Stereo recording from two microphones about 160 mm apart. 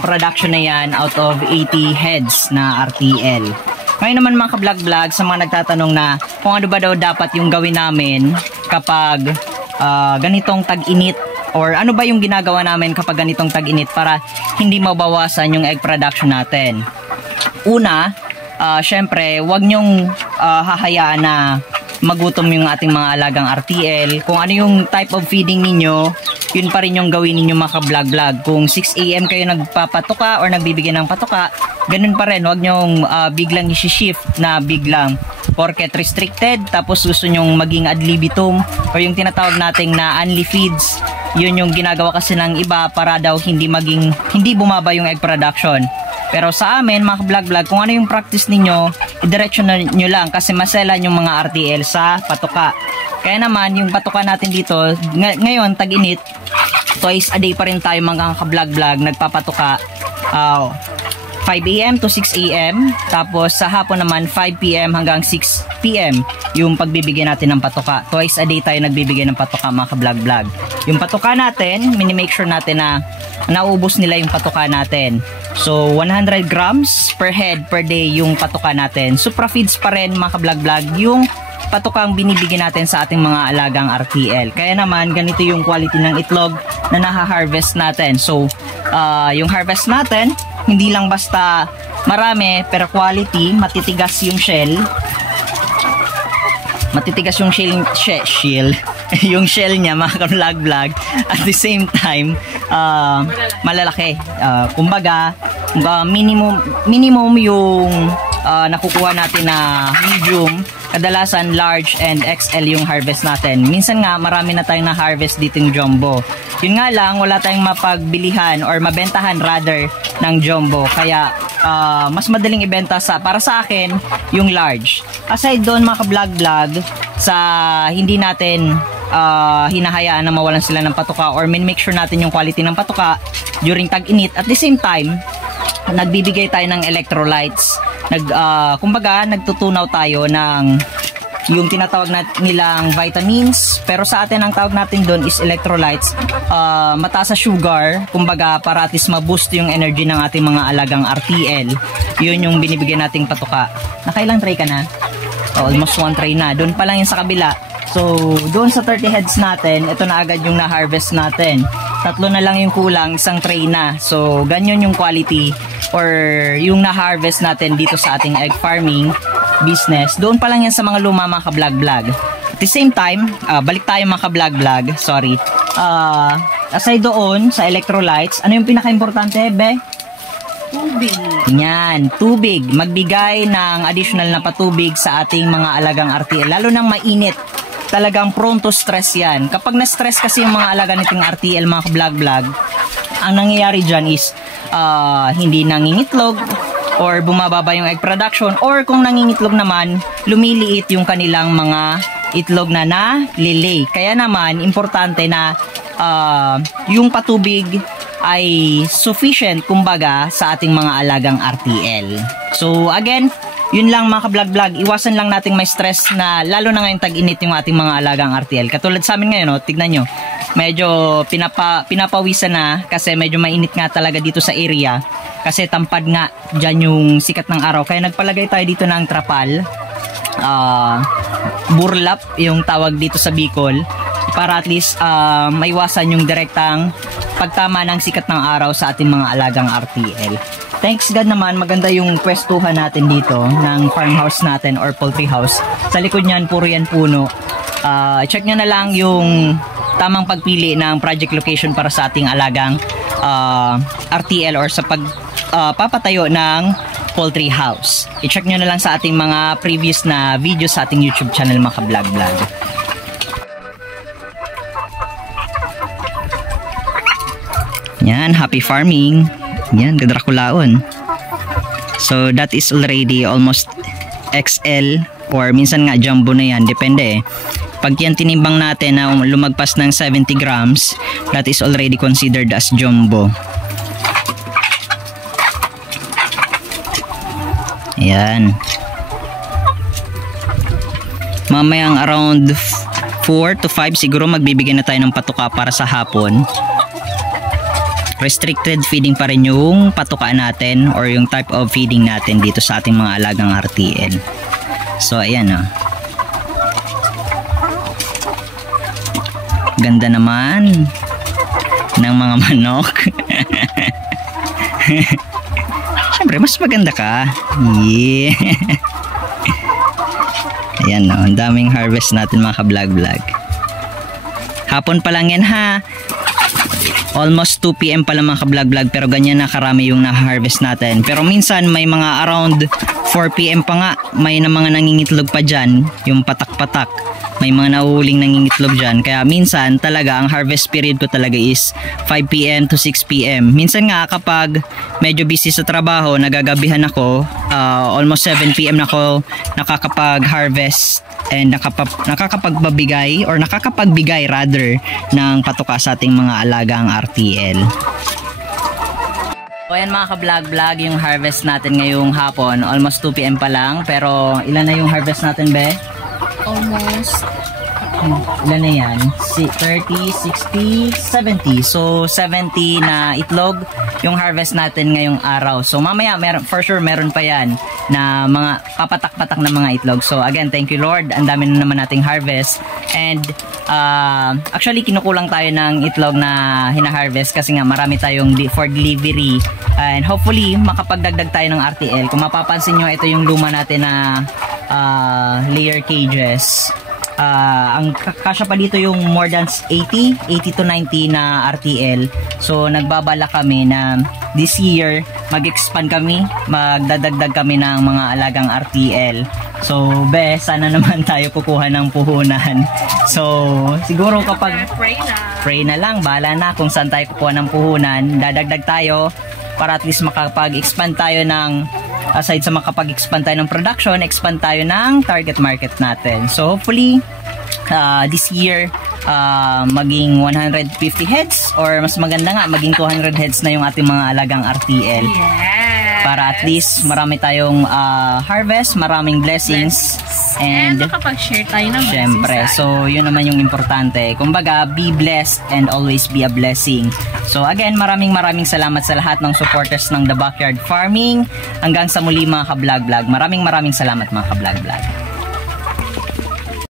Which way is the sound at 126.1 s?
55° right (ahead or behind).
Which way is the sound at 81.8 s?
15° right (ahead or behind).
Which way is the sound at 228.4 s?
15° right (ahead or behind).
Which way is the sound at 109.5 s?
45° right (ahead or behind).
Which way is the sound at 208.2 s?
10° right (ahead or behind).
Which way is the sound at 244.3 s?
15° right (ahead or behind).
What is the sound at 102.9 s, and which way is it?
Speech, 35° right (ahead or behind).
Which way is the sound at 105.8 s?
45° right (ahead or behind).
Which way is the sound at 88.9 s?
40° right (ahead or behind).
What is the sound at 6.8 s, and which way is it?
Speech, 45° right (ahead or behind).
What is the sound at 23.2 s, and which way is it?
Speech, 45° right (ahead or behind).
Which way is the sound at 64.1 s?
10° right (ahead or behind).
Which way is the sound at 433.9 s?
20° right (ahead or behind).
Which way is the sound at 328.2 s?
40° right (ahead or behind).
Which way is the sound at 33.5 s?
10° right (ahead or behind).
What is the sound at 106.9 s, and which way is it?
Speech, 10° right (ahead or behind).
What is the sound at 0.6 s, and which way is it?
Speech, 45° right (ahead or behind).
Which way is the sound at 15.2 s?
5° right (ahead or behind).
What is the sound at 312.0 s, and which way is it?
Speech, 5° left (ahead or behind).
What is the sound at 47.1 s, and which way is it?
Speech, 45° right (ahead or behind).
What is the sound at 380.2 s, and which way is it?
Speech, 15° right (ahead or behind).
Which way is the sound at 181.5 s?
20° right (ahead or behind).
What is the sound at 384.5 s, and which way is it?
Speech, 10° right (ahead or behind).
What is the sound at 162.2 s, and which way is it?
Speech, 10° right (ahead or behind).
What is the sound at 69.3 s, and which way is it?
A man's voice, 50° right (ahead or behind).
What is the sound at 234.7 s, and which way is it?
Speech, 10° right (ahead or behind).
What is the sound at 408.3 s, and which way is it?
Speech, 20° right (ahead or behind).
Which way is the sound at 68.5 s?
15° right (ahead or behind).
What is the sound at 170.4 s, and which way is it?
Speech, 15° right (ahead or behind).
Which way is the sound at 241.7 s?
55° right (ahead or behind).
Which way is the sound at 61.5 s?
10° right (ahead or behind).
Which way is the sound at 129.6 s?
10° right (ahead or behind).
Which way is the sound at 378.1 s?
45° right (ahead or behind).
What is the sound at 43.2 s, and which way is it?
Speech, 10° right (ahead or behind).